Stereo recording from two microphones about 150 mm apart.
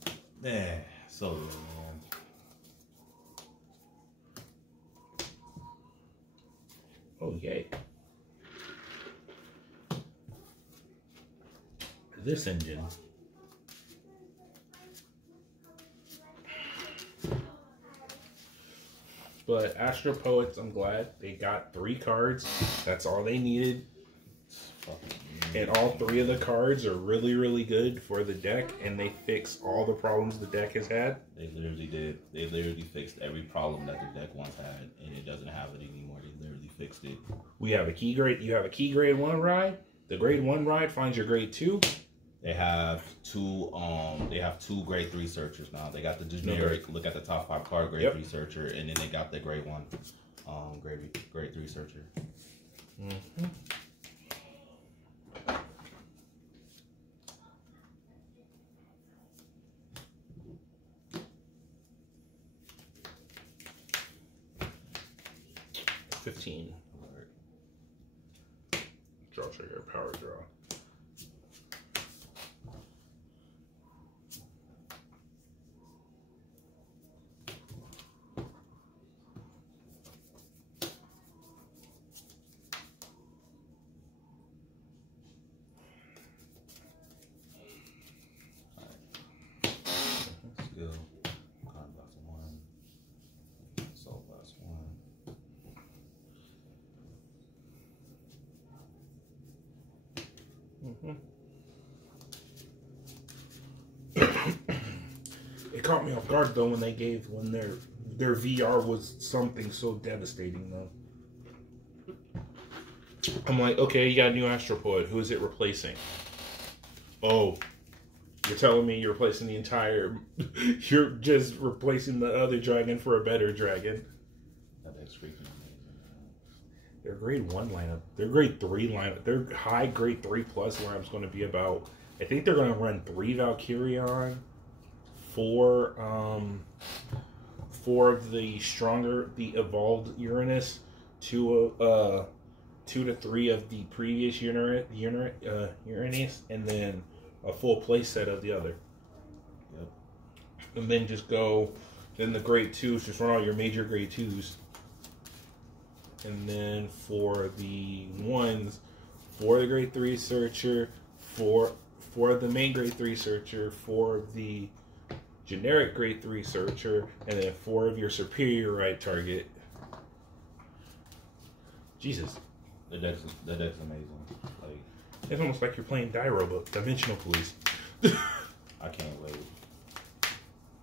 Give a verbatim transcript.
네, so okay, this engine but Astro Poets, I'm glad they got three cards. That's all they needed. And all three of the cards are really, really good for the deck, and they fix all the problems the deck has had. They literally did. They literally fixed every problem that the deck once had, and it doesn't have it anymore. They literally fixed it. We have a key grade. You have a key grade one ride. The grade one ride finds your grade two. They have two. Um, they have two grade three searchers now. They got the generic. Look at the top five card grade yep. three searcher, and then they got the grade one, um, grade grade three searcher. Mm-hmm. fifteen. Right. Draw trigger, power draw. It caught me off guard though when they gave when their their V R was something so devastating though. I'm like, okay, you got a new Astro Poet. Who is it replacing? Oh, you're telling me you're replacing the entire. You're just replacing the other dragon for a better dragon. That's freaking amazing. Their grade one lineup, their grade three lineup, their high grade three plus lineup is going to be about. I think they're going to run three Valkyrion, four, um, four of the stronger, the evolved Uranus, two of, uh, two to three of the previous Uranus, uh, Uranus, and then a full play set of the other. Yep. And then just go, then the grade twos, just run all your major grade twos. And then for the ones, for the grade three searcher, for for the main grade three searcher, for the generic grade three searcher, and then four of your superior right target. Jesus, the deck's the deck's amazing. Like it's almost like you're playing Dy Robot, Dimensional Police. I can't wait.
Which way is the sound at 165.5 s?
55° right (ahead or behind).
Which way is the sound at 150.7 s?
50° right (ahead or behind).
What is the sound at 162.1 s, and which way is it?
Speech, 60° right (ahead or behind).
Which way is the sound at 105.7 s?
55° right (ahead or behind).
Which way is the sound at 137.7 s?
55° right (ahead or behind).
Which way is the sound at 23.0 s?
50° right (ahead or behind).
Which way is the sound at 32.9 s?
45° left (ahead or behind).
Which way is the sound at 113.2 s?
50° right (ahead or behind).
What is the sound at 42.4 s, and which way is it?
Speech, 50° left (ahead or behind).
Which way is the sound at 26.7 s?
50° right (ahead or behind).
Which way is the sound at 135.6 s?
50° right (ahead or behind).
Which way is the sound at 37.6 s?
45° right (ahead or behind).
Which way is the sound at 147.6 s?
55° right (ahead or behind).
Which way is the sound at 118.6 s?
55° right (ahead or behind).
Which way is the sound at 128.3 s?
60° right (ahead or behind).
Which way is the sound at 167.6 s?
50° right (ahead or behind).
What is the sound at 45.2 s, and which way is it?
Speech, 45° left (ahead or behind).